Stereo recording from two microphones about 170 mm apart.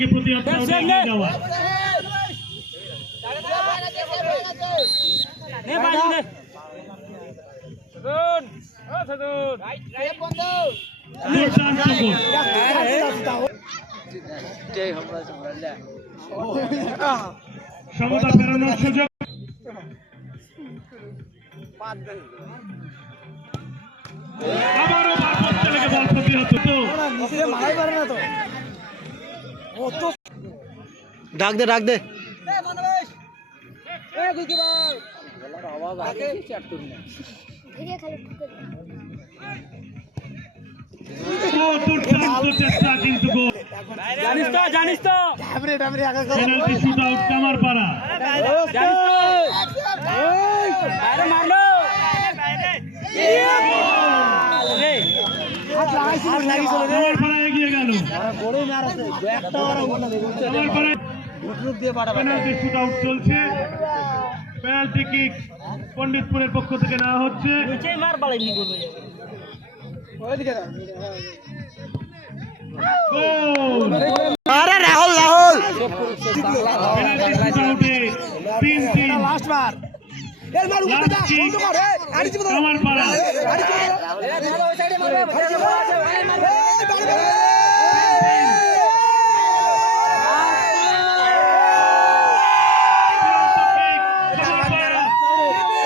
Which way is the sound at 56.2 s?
55° left (ahead or behind).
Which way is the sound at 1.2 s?
35° left (ahead or behind).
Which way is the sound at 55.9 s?
35° left (ahead or behind).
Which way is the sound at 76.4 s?
60° left (ahead or behind).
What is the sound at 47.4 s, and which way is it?
Speech, 45° right (ahead or behind).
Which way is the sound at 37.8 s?
15° left (ahead or behind).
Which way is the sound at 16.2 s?
45° left (ahead or behind).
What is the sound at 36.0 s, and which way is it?
A man's voice, 75° left (ahead or behind).